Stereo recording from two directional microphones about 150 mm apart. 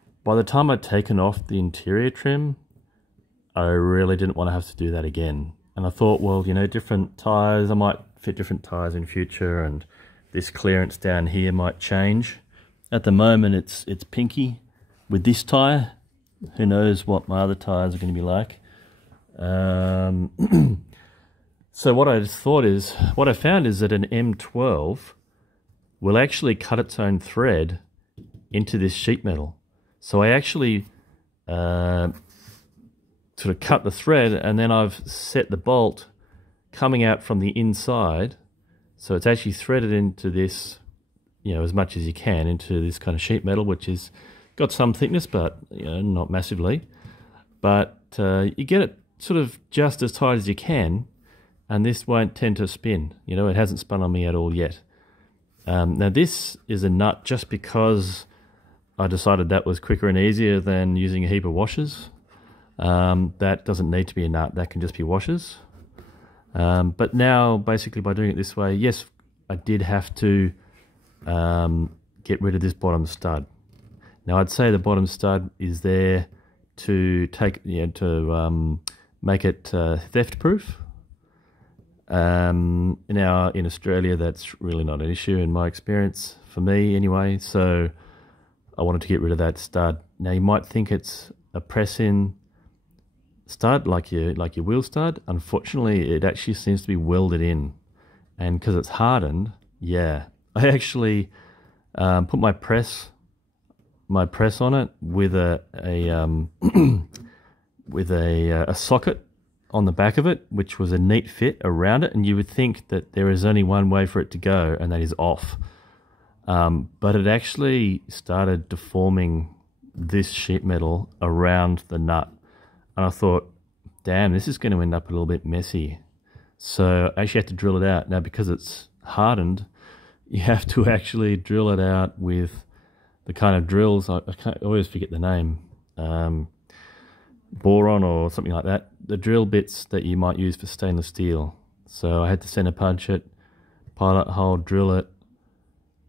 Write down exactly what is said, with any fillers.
By the time I'd taken off the interior trim, I really didn't want to have to do that again. And I thought, well, you know, different tyres, I might fit different tyres in future, and this clearance down here might change. At the moment, it's it's pinky with this tyre. Who knows what my other tyres are going to be like. Um, so what I just thought is, what I found is that an M twelve will actually cut its own thread into this sheet metal. So I actually uh, sort of cut the thread, and then I've set the bolt coming out from the inside. So it's actually threaded into this, you know, as much as you can into this kind of sheet metal, which is got some thickness, but you know, not massively. But uh, you get it sort of just as tight as you can, and this won't tend to spin. You know, it hasn't spun on me at all yet. Um, now this is a nut just because I decided that was quicker and easier than using a heap of washers. Um, that doesn't need to be a nut, that can just be washers. Um, but now, basically by doing it this way, yes, I did have to um, get rid of this bottom stud. Now I'd say the bottom stud is there to take, you know, to um, make it uh, theft proof. Um, now in Australia that's really not an issue in my experience, for me anyway, so I wanted to get rid of that stud. Now you might think it's a press-in stud like your, like your wheel stud. Unfortunately it actually seems to be welded in, and because it's hardened, yeah, I actually um, put my press my press on it with a, a um, with a, a socket on the back of it, which was a neat fit around it, and you would think that there is only one way for it to go, and that is off. Um, but it actually started deforming this sheet metal around the nut, and I thought, damn, this is going to end up a little bit messy. So I actually had to drill it out. Now because it's hardened, you have to actually drill it out with the kind of drills, I, I, can't, I always forget the name, um, boron or something like that, the drill bits that you might use for stainless steel. So I had to center punch it, pilot hole, drill it,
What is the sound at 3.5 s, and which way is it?
Speech, 30° left (ahead or behind).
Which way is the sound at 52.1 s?
40° left (ahead or behind).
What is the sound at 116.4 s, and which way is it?
Speech, 30° left (ahead or behind).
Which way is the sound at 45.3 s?
40° left (ahead or behind).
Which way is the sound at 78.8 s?
30° left (ahead or behind).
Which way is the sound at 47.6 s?
40° left (ahead or behind).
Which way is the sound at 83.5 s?
30° left (ahead or behind).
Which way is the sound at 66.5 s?
30° left (ahead or behind).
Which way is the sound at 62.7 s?
45° left (ahead or behind).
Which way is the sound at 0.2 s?
20° left (ahead or behind).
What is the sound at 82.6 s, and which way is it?
Speech, 40° left (ahead or behind).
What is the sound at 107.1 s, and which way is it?
Sigh, 25° left (ahead or behind).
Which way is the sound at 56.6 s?
45° left (ahead or behind).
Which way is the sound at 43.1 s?
45° left (ahead or behind).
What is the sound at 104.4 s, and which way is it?
Speech, 30° left (ahead or behind).